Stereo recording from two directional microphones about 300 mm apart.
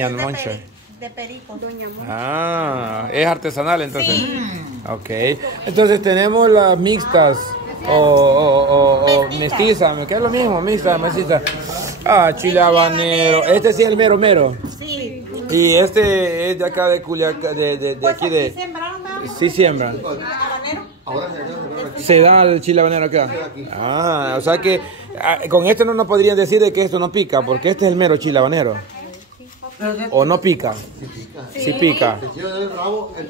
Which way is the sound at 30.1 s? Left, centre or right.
Centre.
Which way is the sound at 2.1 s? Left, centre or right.
Centre.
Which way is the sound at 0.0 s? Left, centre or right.
Centre.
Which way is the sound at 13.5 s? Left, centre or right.
Centre.